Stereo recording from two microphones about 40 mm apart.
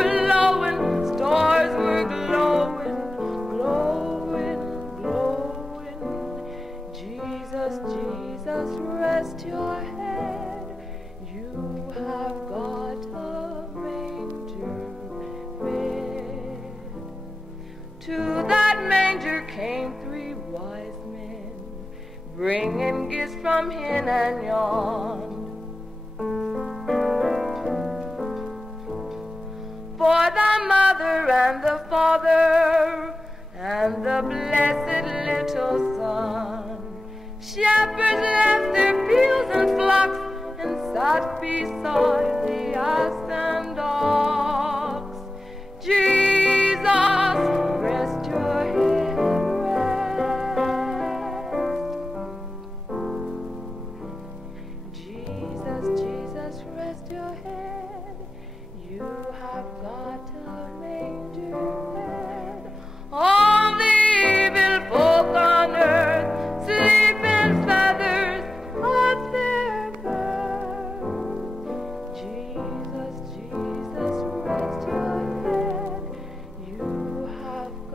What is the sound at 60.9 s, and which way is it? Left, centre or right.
Music, centre.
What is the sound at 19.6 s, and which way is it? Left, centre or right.
Music, centre.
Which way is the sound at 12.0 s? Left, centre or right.
Centre.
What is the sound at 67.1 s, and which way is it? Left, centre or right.
Music, right.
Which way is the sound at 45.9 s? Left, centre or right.
Centre.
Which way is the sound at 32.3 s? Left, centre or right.
Right.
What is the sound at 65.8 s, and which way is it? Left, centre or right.
Music, centre.